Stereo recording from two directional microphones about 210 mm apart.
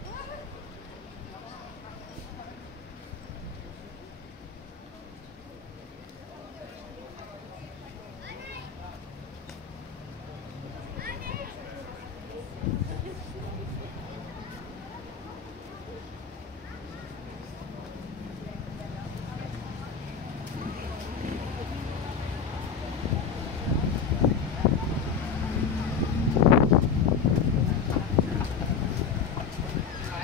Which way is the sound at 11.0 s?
45° right (ahead or behind).